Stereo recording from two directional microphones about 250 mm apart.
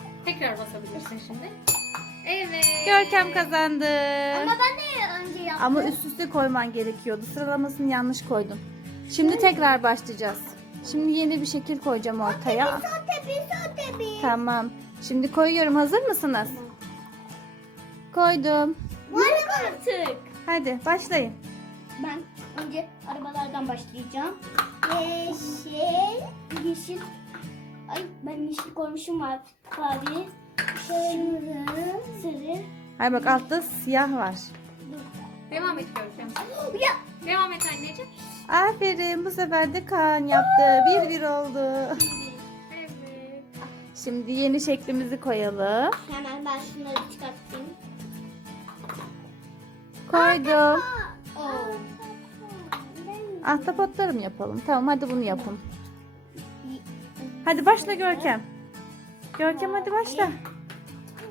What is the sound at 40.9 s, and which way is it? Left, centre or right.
Music, centre.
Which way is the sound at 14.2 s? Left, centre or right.
Centre.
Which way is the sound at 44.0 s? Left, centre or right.
Centre.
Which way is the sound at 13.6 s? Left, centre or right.
Centre.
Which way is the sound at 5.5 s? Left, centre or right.
Centre.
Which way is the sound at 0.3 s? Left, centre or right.
Left.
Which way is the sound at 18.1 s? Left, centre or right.
Centre.